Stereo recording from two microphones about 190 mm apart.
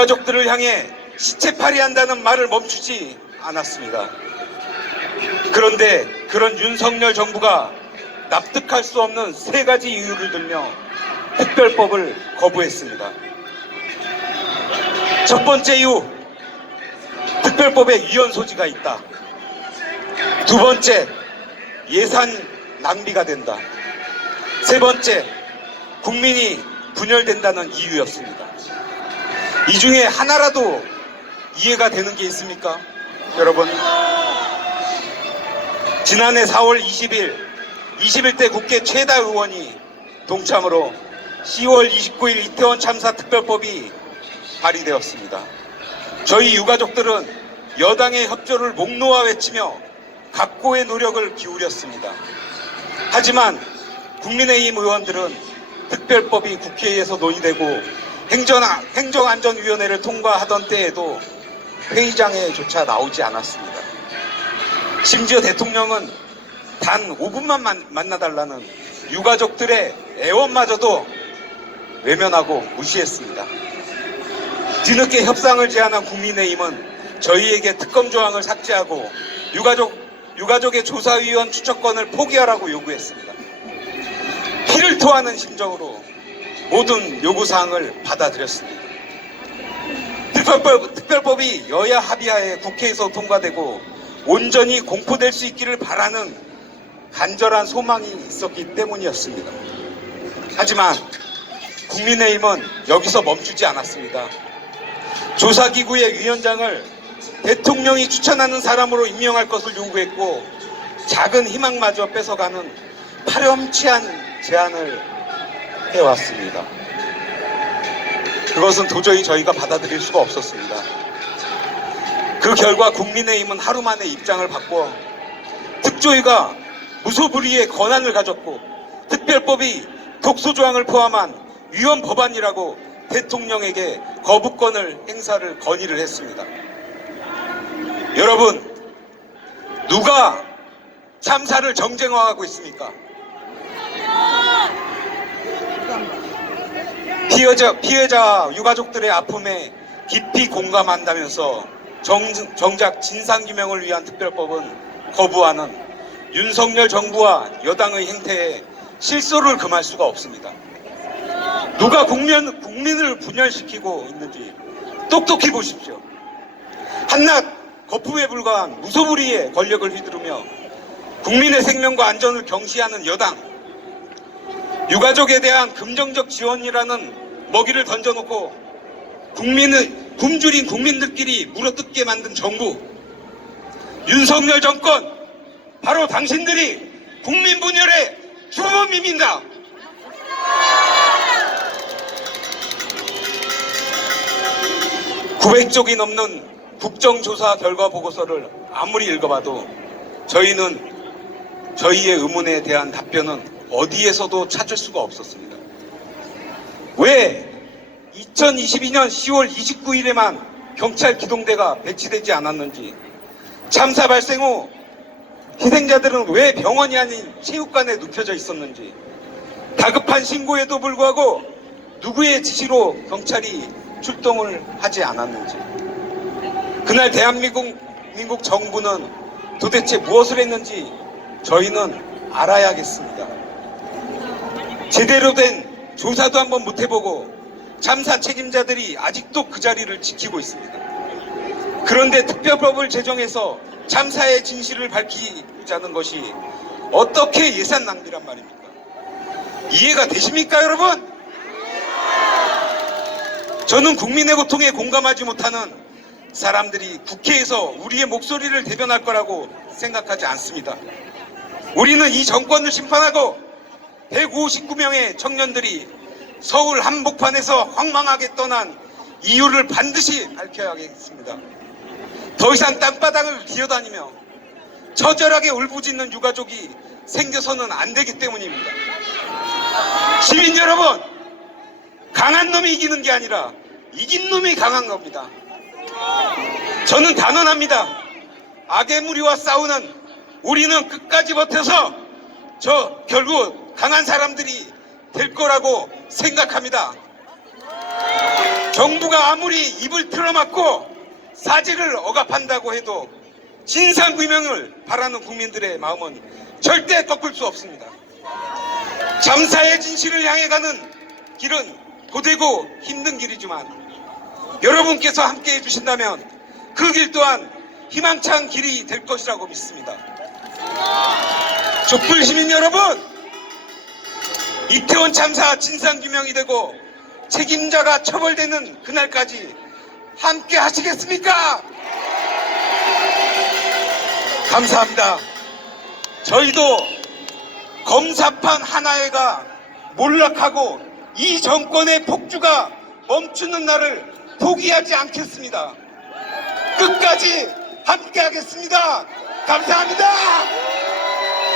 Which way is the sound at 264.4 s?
15° right (ahead or behind).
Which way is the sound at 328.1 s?
15° right (ahead or behind).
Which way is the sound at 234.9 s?
15° right (ahead or behind).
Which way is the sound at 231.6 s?
15° right (ahead or behind).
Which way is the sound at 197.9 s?
Centre (ahead or behind).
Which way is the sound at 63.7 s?
60° right (ahead or behind).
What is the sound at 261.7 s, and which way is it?
A man's voice, 15° right (ahead or behind).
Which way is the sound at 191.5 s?
60° right (ahead or behind).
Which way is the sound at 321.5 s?
30° right (ahead or behind).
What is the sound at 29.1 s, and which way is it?
Music, 60° right (ahead or behind).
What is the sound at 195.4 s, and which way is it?
A man's voice, 20° right (ahead or behind).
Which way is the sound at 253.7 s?
20° right (ahead or behind).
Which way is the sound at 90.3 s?
15° right (ahead or behind).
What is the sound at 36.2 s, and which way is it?
A man's voice, 15° right (ahead or behind).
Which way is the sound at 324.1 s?
25° right (ahead or behind).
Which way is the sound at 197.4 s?
20° right (ahead or behind).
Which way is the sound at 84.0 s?
60° right (ahead or behind).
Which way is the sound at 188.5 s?
20° right (ahead or behind).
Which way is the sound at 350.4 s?
65° right (ahead or behind).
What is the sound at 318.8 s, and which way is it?
A man's voice, 15° right (ahead or behind).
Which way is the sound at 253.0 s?
60° right (ahead or behind).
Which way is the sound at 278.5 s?
60° right (ahead or behind).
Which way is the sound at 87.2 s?
15° right (ahead or behind).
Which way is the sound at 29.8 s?
15° right (ahead or behind).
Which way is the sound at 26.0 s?
15° right (ahead or behind).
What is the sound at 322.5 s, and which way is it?
A man's voice, 15° right (ahead or behind).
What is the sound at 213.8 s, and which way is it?
A man's voice, 15° right (ahead or behind).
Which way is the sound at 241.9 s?
15° right (ahead or behind).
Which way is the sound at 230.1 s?
15° right (ahead or behind).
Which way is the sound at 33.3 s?
20° right (ahead or behind).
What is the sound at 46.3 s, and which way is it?
A man's voice, 15° right (ahead or behind).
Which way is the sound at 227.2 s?
15° right (ahead or behind).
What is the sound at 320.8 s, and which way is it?
Run, 30° right (ahead or behind).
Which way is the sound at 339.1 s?
15° right (ahead or behind).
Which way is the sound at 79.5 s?
15° right (ahead or behind).